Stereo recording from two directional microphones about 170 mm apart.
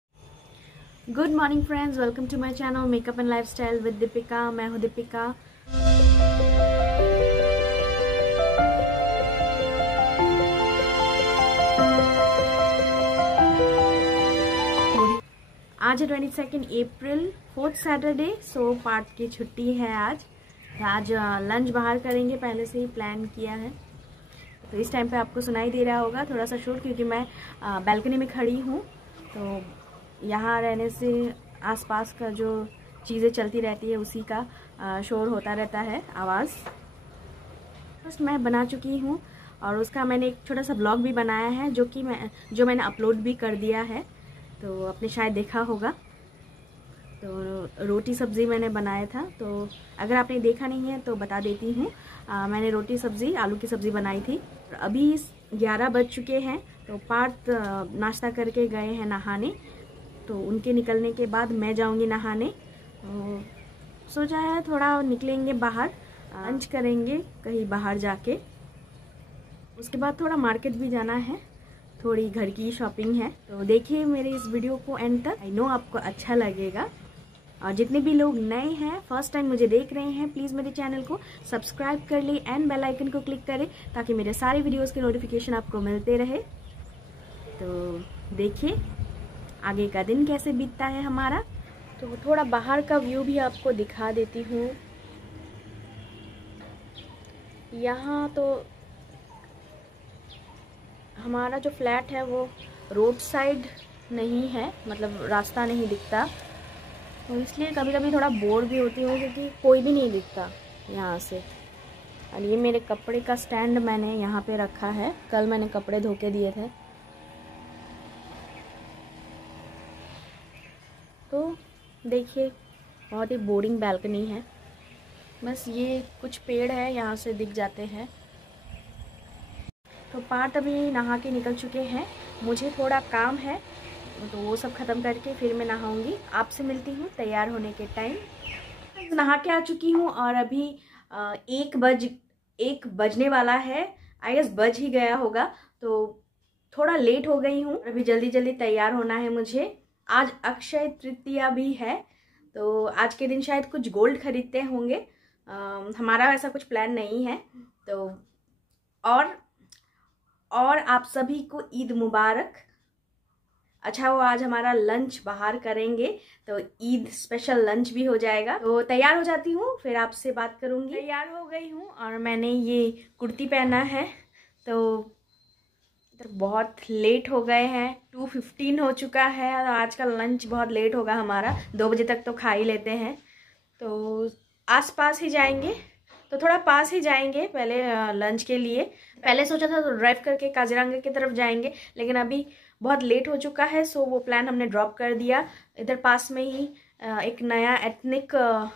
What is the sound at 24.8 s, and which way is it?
A woman's voice, 10° right (ahead or behind).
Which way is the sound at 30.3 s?
10° right (ahead or behind).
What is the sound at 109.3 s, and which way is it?
Speech, 20° right (ahead or behind).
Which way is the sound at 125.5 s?
Centre (ahead or behind).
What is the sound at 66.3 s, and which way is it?
A woman's voice, 15° right (ahead or behind).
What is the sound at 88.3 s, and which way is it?
Speech, 10° right (ahead or behind).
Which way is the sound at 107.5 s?
5° right (ahead or behind).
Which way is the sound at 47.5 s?
10° right (ahead or behind).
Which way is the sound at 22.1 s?
10° right (ahead or behind).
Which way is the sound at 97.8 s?
5° right (ahead or behind).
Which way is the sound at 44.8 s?
10° right (ahead or behind).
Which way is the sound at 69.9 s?
10° right (ahead or behind).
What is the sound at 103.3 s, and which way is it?
A woman's voice, centre (ahead or behind).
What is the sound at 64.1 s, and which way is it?
A woman's voice, 10° right (ahead or behind).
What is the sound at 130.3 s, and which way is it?
Speech, 5° right (ahead or behind).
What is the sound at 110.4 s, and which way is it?
A woman's voice, 20° right (ahead or behind).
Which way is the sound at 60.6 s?
10° right (ahead or behind).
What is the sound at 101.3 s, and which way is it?
A woman's voice, 5° right (ahead or behind).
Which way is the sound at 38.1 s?
10° right (ahead or behind).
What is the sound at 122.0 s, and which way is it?
A woman's voice, 10° right (ahead or behind).